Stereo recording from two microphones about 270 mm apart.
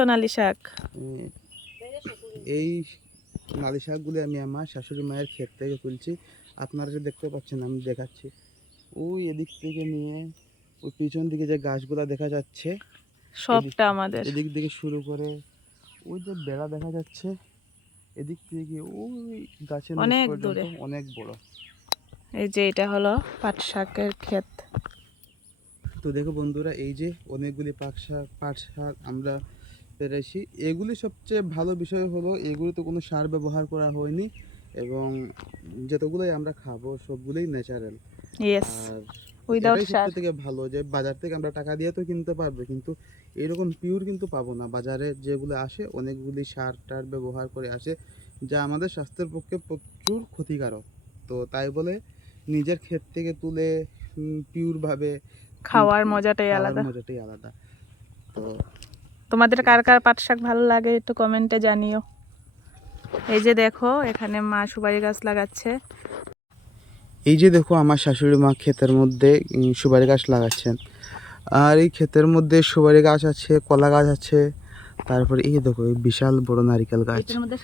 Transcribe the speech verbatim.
নালি শাক? এই নালি শাকগুলি আমি আমার শাশুড়ি মায়ের ক্ষেত থেকে তুলছি। আপনারা যে দেখতে পাচ্ছেন আমি দেখাচ্ছি, ওই এদিক থেকে নিয়ে ওই পিছন দিকে যে গাছগুলা দেখা যাচ্ছে সবটা আমাদের, এদিক থেকে শুরু করে ওই যে বেড়া দেখা যাচ্ছে এদিক থেকে ওই গাছের অনেক দূরে অনেক বড়। এই যে এটা হলো পাট শাকের ক্ষেত। তো দেখো বন্ধুরা, এই যে অনেকগুলি পাট শাক পাট শাক আমরা পেরেছি। এগুলি সবচেয়ে ভালো বিষয় হলো এগুলিতে কোনো সার ব্যবহার করা হয়নি এবং যতগুলোই আমরা খাবো সবগুলোই ন্যাচারাল। আর উইদাউট সার থেকে ভালো যে বাজার থেকে আমরা টাকা দিয়ে তো কিনতে পারবো, কিন্তু এরকম পিওর কিন্তু পাবো না। বাজারে যেগুলো আসে অনেকগুলি সার টার ব্যবহার করে আসে, যা আমাদের স্বাস্থ্যের পক্ষে প্রচুর ক্ষতিকারক। তো তাই বলে নিজের ক্ষেত থেকে তুলে পিওরভাবে খাওয়ার মজাটাই আলাদা মজাটাই আলাদা তো তোমাদের কার কার পাট শাক ভালো লাগে একটু কমেন্টে জানিও। এই যে দেখো এখানে মা সুপারি গাছ লাগাচ্ছে। এই যে দেখো আমার শাশুড়ি মা ক্ষেতের মধ্যে সুপারি গাছ লাগাচ্ছেন। আর এই ক্ষেতের মধ্যে সুপারি গাছ আছে, কলা গাছ আছে, তারপরে এই দেখো এই বিশাল বড় নারিকেল গাছ।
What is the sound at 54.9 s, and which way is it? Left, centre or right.
Speech, centre.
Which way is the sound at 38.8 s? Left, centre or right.
Right.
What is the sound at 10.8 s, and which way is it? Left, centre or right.
Speech, centre.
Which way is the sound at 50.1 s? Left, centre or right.
Right.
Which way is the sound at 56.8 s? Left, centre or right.
Centre.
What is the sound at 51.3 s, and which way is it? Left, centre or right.
Speech, centre.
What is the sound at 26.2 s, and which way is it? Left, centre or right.
Speech, right.